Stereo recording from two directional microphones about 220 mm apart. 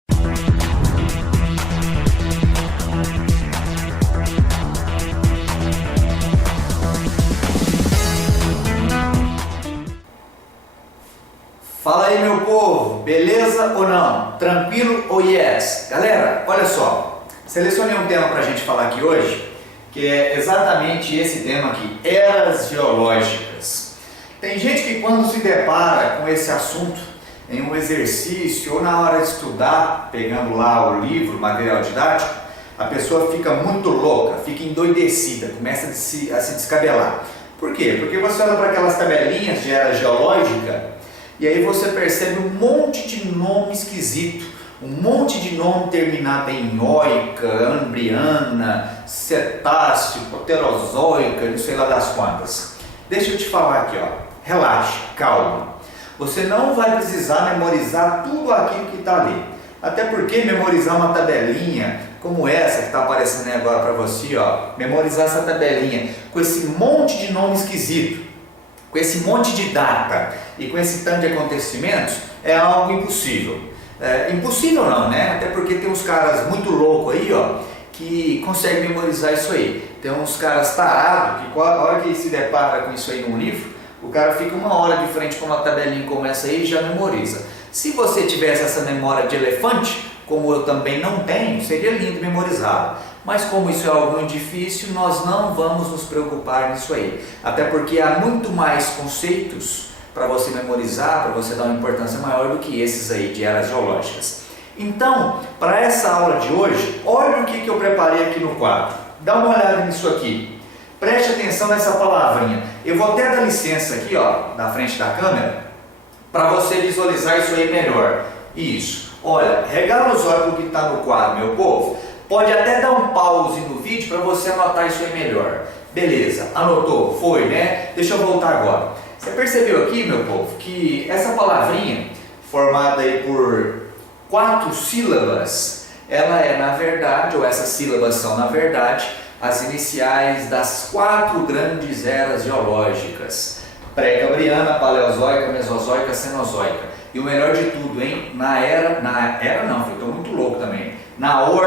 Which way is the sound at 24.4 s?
5° left (ahead or behind).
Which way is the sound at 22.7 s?
5° left (ahead or behind).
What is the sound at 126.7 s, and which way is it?
Speech, 30° left (ahead or behind).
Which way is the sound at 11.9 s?
5° left (ahead or behind).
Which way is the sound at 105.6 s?
10° left (ahead or behind).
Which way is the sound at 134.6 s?
5° left (ahead or behind).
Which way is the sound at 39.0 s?
5° left (ahead or behind).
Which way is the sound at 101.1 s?
5° left (ahead or behind).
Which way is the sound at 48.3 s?
15° left (ahead or behind).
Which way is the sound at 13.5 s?
15° left (ahead or behind).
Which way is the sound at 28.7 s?
15° left (ahead or behind).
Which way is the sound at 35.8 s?
15° left (ahead or behind).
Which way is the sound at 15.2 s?
5° left (ahead or behind).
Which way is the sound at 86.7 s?
5° left (ahead or behind).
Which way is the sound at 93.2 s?
5° left (ahead or behind).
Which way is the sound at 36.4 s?
5° left (ahead or behind).